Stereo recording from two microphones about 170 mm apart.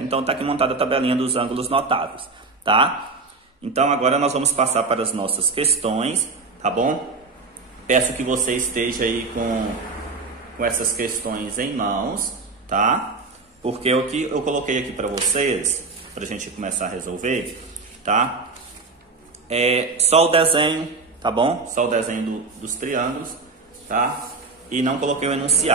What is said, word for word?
Então está aqui montada a tabelinha dos ângulos notáveis, tá? Então agora nós vamos passar para as nossas questões, tá bom? Peço que você esteja aí com, com essas questões em mãos, tá? Porque o que eu coloquei aqui para vocês, para a gente começar a resolver, tá? É só o desenho, tá bom? Só o desenho do, dos triângulos, tá? E não coloquei o enunciado.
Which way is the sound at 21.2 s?
30° right (ahead or behind).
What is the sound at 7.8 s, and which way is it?
A man's voice, 45° right (ahead or behind).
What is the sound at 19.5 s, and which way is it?
Mantra, 40° right (ahead or behind).